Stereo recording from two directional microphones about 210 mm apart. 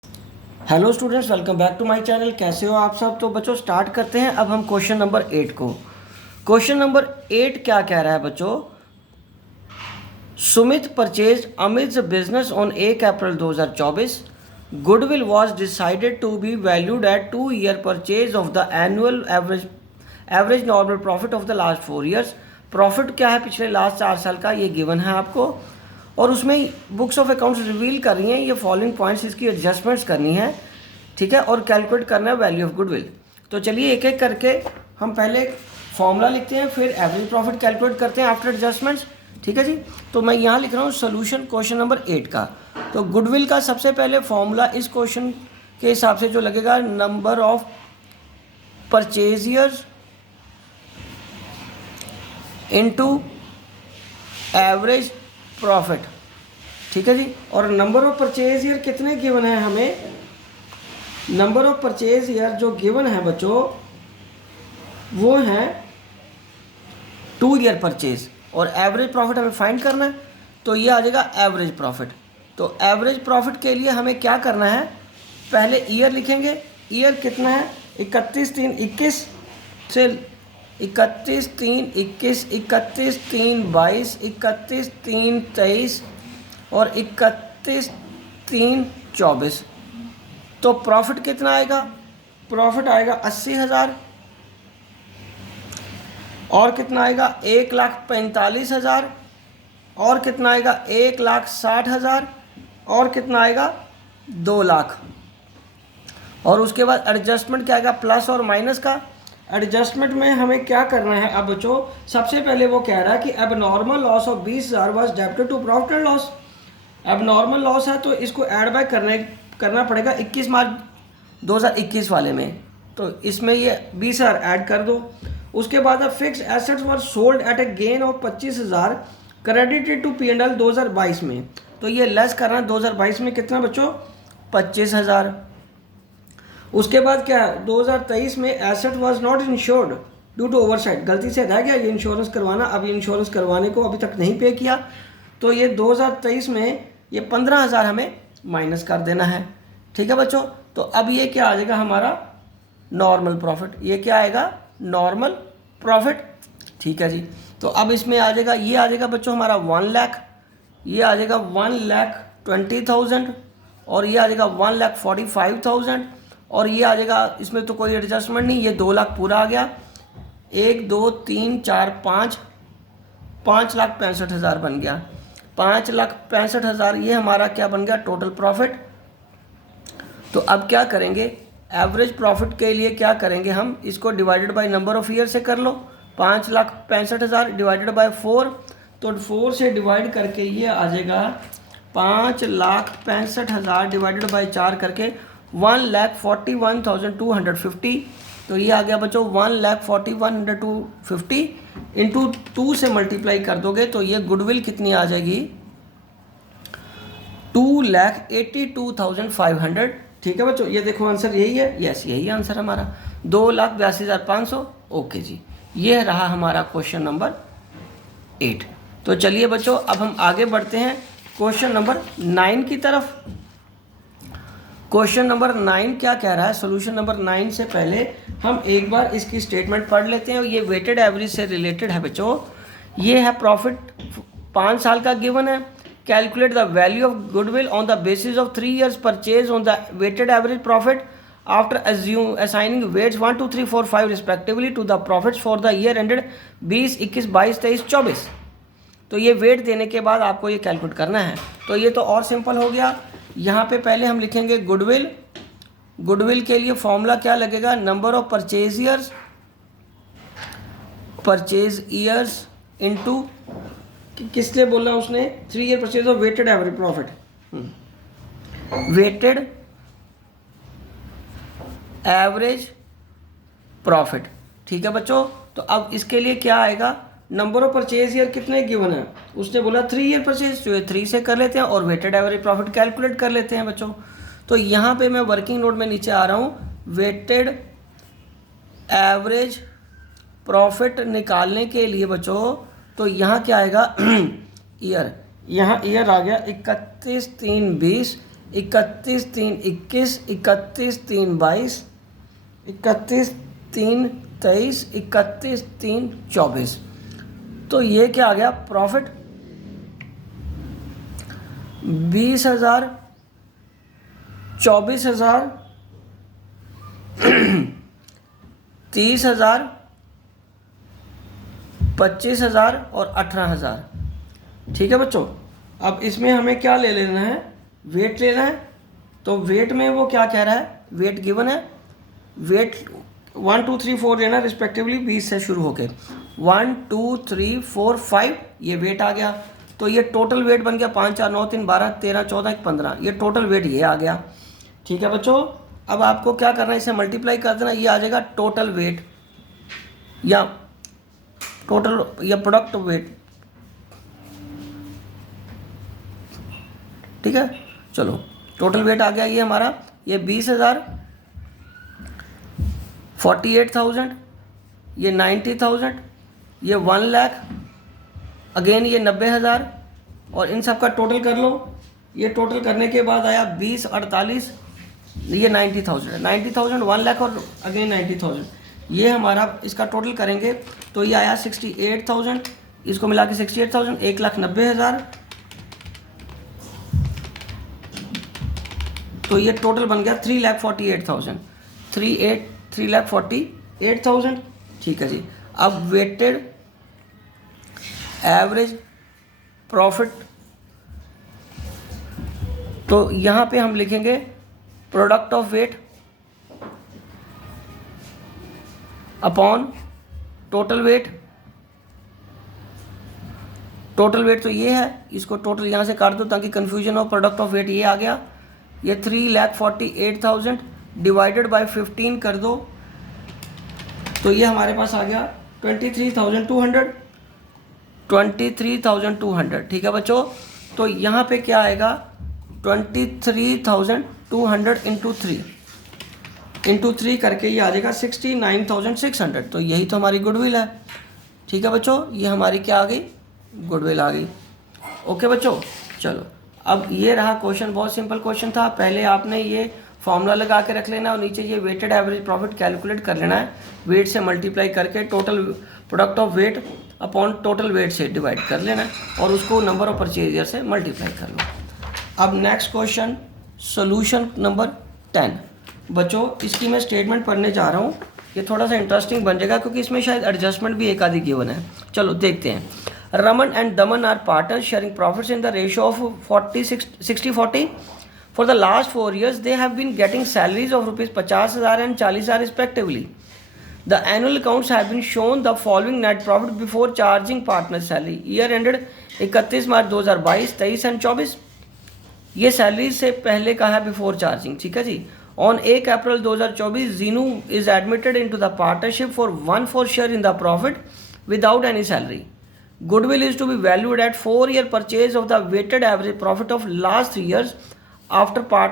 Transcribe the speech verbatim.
Hello students, welcome back to my channel. कैसे हो आप सब? तो बच्चों स्टार्ट करते हैं अब हम क्वेश्चन नंबर एट को। क्वेश्चन नंबर एट क्या कह रहा है बच्चों? Sumit purchase Amit business on एक अप्रैल दो हज़ार चौबीस। Goodwill was decided to be valued at two year purchase of the annual average average normal profit of the last four years. Profit क्या है पिछले लास्ट चार साल का, ये गिवन है आपको, और उसमें बुक्स ऑफ अकाउंट्स रिवील कर रही हैं ये फॉलोइंग पॉइंट्स, इसकी एडजस्टमेंट्स करनी है, ठीक है, और कैलकुलेट करना है वैल्यू ऑफ गुडविल। तो चलिए एक एक करके हम पहले फॉर्मूला लिखते हैं, फिर एवरेज प्रॉफिट कैलकुलेट करते हैं आफ्टर एडजस्टमेंट्स, ठीक है जी। तो मैं यहाँ लिख रहा हूँ सोल्यूशन क्वेश्चन नंबर एट का। तो गुडविल का सबसे पहले फॉर्मूला इस क्वेश्चन के हिसाब से जो लगेगा, number of परचेजियर्स into average profit, ठीक है जी। और नंबर ऑफ परचेज ईयर कितने गिवन है हमें? नंबर ऑफ परचेज ईयर जो गिवन है बच्चों वो है टू ईयर परचेज, और एवरेज प्रॉफिट हमें फाइंड करना है, तो ये आ जाएगा एवरेज प्रॉफिट। तो एवरेज प्रॉफिट के लिए हमें क्या करना है? पहले ईयर लिखेंगे। ईयर कितना है? इकतीस तीन इक्कीस से इकतीस तीन इक्कीस, इकतीस तीन बाईस, इकतीस तीन तेईस और इकतीस तीन चौबीस। तो प्रॉफिट कितना आएगा? प्रॉफिट आएगा अस्सी हज़ार, और कितना आएगा? एक लाख पैंतालीस हज़ार, और कितना आएगा? एक लाख साठ हज़ार, और कितना आएगा? दो लाख। और उसके बाद एडजस्टमेंट क्या आएगा? प्लस और माइनस का। एडजस्टमेंट में हमें क्या करना है अब बच्चों? सबसे पहले वो कह रहा है कि एबनॉर्मल लॉस ऑफ बीस हज़ार was debited to profit and loss. Abnormal loss है तो इसको ऐड बैक करने करना पड़ेगा इक्कीस मार्च दो हज़ार इक्कीस वाले में, तो इसमें ये बीस हज़ार ऐड कर दो। उसके बाद अब fix assets were sold at A gain of पच्चीस हज़ार credited to P and L दो हज़ार बाईस में, तो ये लेस करना है दो हज़ार बाईस में कितना बच्चों? पच्चीस हज़ार। उसके बाद क्या है? दो हज़ार तेईस में asset was not insured due to oversight, गलती से रह गया ये इंश्योरेंस करवाना, अब ये इंश्योरेंस करवाने को अभी तक नहीं पे किया, तो ये दो हज़ार तेईस में ये पंद्रह हज़ार हमें माइनस कर देना है, ठीक है बच्चों। तो अब ये क्या आ जाएगा हमारा? Normal profit. ये क्या आएगा? नॉर्मल प्रॉफिट, ठीक है जी। तो अब इसमें आ जाएगा, ये आ जाएगा बच्चों हमारा वन लाख, ये आ जाएगा वन लाख ट्वेंटी थाउजेंड, और ये आ जाएगा one lakh forty five thousand, और ये आ जाएगा, इसमें तो कोई एडजस्टमेंट नहीं, ये दो लाख पूरा आ गया। एक दो तीन चार पाँच, पाँच लाख पैंसठ हज़ार बन गया। पाँच लाख पैंसठ हज़ार ये हमारा क्या बन गया? Total profit. तो अब क्या करेंगे? एवरेज प्रॉफिट के लिए क्या करेंगे हम? इसको divided by number of year से कर लो। पाँच लाख पैंसठ हज़ार डिवाइडेड बाय फोर, तो फोर से डिवाइड करके ये आ जाएगा पाँच लाख पैंसठ हज़ार डिवाइडेड बाय चार करके one lakh forty one thousand two hundred fifty. तो ये आ गया बच्चों one lakh forty one hundred to fifty into two से मल्टीप्लाई कर दोगे तो ये गुडविल कितनी आ जाएगी? To lakh eighty two thousand five hundred, ठीक है बच्चों। ये देखो आंसर यही है, यस यही आंसर हमारा, दो लाख बयासी हज़ार पाँच सौ। ओके जी, ये रहा हमारा क्वेश्चन नंबर एट। तो चलिए बच्चों अब हम आगे बढ़ते हैं क्वेश्चन नंबर नाइन की तरफ। क्वेश्चन नंबर नाइन क्या कह रहा है? सोल्यूशन नंबर नाइन से पहले हम एक बार इसकी स्टेटमेंट पढ़ लेते हैं। ये वेटेड एवरेज से रिलेटेड है बच्चों। ये है प्रॉफिट पाँच साल का गिवन है। Calculate the value of goodwill on the basis of three years purchase on the weighted average profit after assume assigning weights one two three four five respectively to the profits for the year ended बीस इक्कीस बाईस तेईस चौबीस। तो ये wait देने के बाद आपको ये कैलकुलेट करना है। तो ये तो और सिंपल हो गया। यहाँ पे पहले हम लिखेंगे गुडविल। गुडविल के लिए फॉर्मूला क्या लगेगा? Number of परचेजियर्स purchase years into, किस लिए बोला उसने, three year purchase of weighted average profit, weighted average profit. ठीक है बच्चों, तो अब इसके लिए क्या आएगा, नंबर ऑफ परचेज ईयर कितने गिवन है, उसने बोला थ्री ईयर परचेज, तो ये थ्री से कर लेते हैं और वेटेड एवरेज प्रॉफिट कैलकुलेट कर लेते हैं बच्चों। तो यहाँ पे मैं वर्किंग नोट में नीचे आ रहा हूँ, वेटेड एवरेज प्रॉफिट निकालने के लिए बच्चों, तो यहाँ क्या आएगा ईयर, यहाँ ईयर आ गया इकतीस तीन बीस, इकतीस तीन इक्कीस, इकतीस तीन बाईस, इकतीस तीन तेईस, इकतीस तीन चौबीस। तो ये क्या आ गया, प्रॉफिट बीस हजार, चौबीस हजार, तीस हजार, पच्चीस हजार और अठारह हजार। ठीक है बच्चों, अब इसमें हमें क्या ले लेना है, वेट लेना है। तो वेट में वो क्या कह रहा है, वेट गिवन है, wait one two three four लेना रिस्पेक्टिवली बीस से शुरू होके, one two three four five, ये वेट आ गया। तो ये टोटल वेट बन गया पाँच चार नौ तीन बारह तेरह चौदह एक पंद्रह, ये टोटल वेट ये आ गया। ठीक है बच्चों, अब आपको क्या करना है, इसे मल्टीप्लाई कर देना, ये आ जाएगा टोटल वेट या टोटल या प्रोडक्ट वेट। ठीक है, चलो टोटल वेट आ गया ये हमारा, ये बीस हजार, फोर्टी एट थाउजेंड, ये नाइन्टी थाउजेंड, ये वन लाख, अगेन ये नब्बे हज़ार, और इन सब का टोटल कर लो। ये टोटल करने के बाद आया बीस अड़तालीस, ये ninety thousand, ninety thousand, one lakh और अगेन नाइन्टी थाउजेंड, ये हमारा इसका टोटल करेंगे तो ये आया सिक्सटी एट थाउजेंड, इसको मिला के सिक्सटी एट थाउजेंड, एक लाख नब्बे हज़ार। तो ये टोटल बन गया three lakh forty eight thousand, three eight three lakh forty eight thousand. ठीक है जी, अब वेटेड एवरेज प्रॉफिट, तो यहाँ पे हम लिखेंगे product of weight upon total weight, total weight तो ये है, इसको टोटल यहाँ से काट दो ताकि कंफ्यूजन हो, प्रोडक्ट ऑफ वेट ये आ गया, ये three lakh forty eight thousand divided by fifteen कर दो, तो ये हमारे पास आ गया twenty three thousand two hundred, twenty three thousand two hundred. ठीक है बच्चों, तो यहाँ पे क्या आएगा, twenty three thousand two hundred into three into three करके ये आ जाएगा sixty nine thousand six hundred. तो यही तो हमारी गुडविल है। ठीक है बच्चों, ये हमारी क्या आ गई, गुडविल आ गई। ओके बच्चों, चलो अब ये रहा क्वेश्चन, बहुत सिंपल क्वेश्चन था। पहले आपने ये फॉर्मूला लगा के रख लेना और नीचे ये वेटेड एवरेज प्रॉफिट कैलकुलेट कर लेना है, वेट से मल्टीप्लाई करके total product of weight upon total weight से डिवाइड कर लेना है और उसको नंबर ऑफ परचेज ईयर से मल्टीप्लाई कर लो। अब next question, solution number ten. बच्चों इसकी मैं स्टेटमेंट पढ़ने जा रहा हूँ, ये थोड़ा सा इंटरेस्टिंग बन जाएगा क्योंकि इसमें शायद एडजस्टमेंट भी एक आधी गिवन है। चलो देखते हैं। Raman and Daman are partners sharing profits in the ratio of forty sixty forty. For the last four years, they have been getting salaries of rupees पचास हज़ार and चालीस हज़ार respectively. The annual accounts have been shown the following net profit before charging partner salary. Year ended इकतीस मार्च दो हज़ार बाईस, तेईस and चौबीस। ये सैलरी से पहले का है बिफोर चार्जिंग। ठीक है जी। On एक अप्रैल दो हज़ार चौबीस, Zinu is admitted into the partnership for one fourth share in the profit without any salary. Goodwill is to be valued at four year purchase of the weighted average profit of last three years after part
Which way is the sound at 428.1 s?
5° right (ahead or behind).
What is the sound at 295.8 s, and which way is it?
Speech, 65° right (ahead or behind).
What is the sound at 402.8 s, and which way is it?
Speech, 10° right (ahead or behind).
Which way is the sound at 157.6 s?
20° right (ahead or behind).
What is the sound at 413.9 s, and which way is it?
Speech, 10° right (ahead or behind).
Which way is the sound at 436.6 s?
15° right (ahead or behind).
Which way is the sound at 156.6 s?
10° right (ahead or behind).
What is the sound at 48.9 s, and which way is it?
A woman's voice, 15° right (ahead or behind).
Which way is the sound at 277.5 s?
20° right (ahead or behind).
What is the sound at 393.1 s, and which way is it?
Speech, 15° right (ahead or behind).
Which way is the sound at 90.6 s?
15° right (ahead or behind).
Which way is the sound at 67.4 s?
15° right (ahead or behind).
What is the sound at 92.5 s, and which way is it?
Speech, 20° right (ahead or behind).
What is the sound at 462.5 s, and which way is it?
Speech, 20° right (ahead or behind).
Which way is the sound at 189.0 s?
20° right (ahead or behind).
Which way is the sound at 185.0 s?
10° right (ahead or behind).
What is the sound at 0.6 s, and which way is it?
A woman's voice, 20° right (ahead or behind).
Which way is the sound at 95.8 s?
15° right (ahead or behind).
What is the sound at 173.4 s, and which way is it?
A man's voice, 20° right (ahead or behind).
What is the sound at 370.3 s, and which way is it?
Speech, 10° right (ahead or behind).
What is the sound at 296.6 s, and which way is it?
Speech, 15° right (ahead or behind).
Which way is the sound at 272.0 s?
10° right (ahead or behind).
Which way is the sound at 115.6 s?
20° right (ahead or behind).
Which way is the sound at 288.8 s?
15° right (ahead or behind).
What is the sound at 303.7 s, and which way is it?
A woman's voice, 15° right (ahead or behind).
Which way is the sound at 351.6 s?
15° right (ahead or behind).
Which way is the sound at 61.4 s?
20° right (ahead or behind).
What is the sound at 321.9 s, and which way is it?
A man's voice, 15° right (ahead or behind).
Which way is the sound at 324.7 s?
10° right (ahead or behind).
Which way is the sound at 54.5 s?
15° right (ahead or behind).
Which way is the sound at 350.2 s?
10° right (ahead or behind).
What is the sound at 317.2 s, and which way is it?
A man's voice, 15° right (ahead or behind).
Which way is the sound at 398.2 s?
15° right (ahead or behind).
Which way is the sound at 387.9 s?
Centre (ahead or behind).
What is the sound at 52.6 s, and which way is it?
A woman's voice, 15° right (ahead or behind).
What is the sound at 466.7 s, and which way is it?
Speech, 20° right (ahead or behind).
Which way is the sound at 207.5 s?
15° right (ahead or behind).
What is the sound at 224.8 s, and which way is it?
Speech, 10° right (ahead or behind).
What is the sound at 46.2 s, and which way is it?
A woman's voice, 15° right (ahead or behind).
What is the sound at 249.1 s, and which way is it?
Speech, 5° right (ahead or behind).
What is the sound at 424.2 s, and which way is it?
Speech, 15° right (ahead or behind).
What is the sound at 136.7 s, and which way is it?
Speech, 15° right (ahead or behind).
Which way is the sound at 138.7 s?
15° right (ahead or behind).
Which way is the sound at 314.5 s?
15° right (ahead or behind).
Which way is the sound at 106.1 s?
15° right (ahead or behind).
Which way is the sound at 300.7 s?
15° right (ahead or behind).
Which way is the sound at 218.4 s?
5° right (ahead or behind).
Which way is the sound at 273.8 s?
10° right (ahead or behind).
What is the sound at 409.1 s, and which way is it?
Speech, 10° right (ahead or behind).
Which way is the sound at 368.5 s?
10° right (ahead or behind).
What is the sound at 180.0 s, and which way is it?
A man's voice, 10° right (ahead or behind).